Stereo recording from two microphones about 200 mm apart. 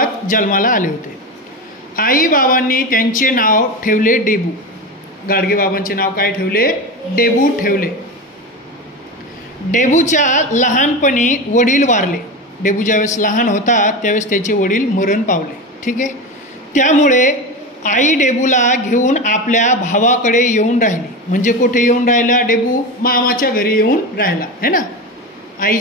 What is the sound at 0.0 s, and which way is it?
A man's voice, 40° left (ahead or behind).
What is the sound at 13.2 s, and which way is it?
A man's voice, 40° left (ahead or behind).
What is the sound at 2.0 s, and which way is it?
Speech, 45° left (ahead or behind).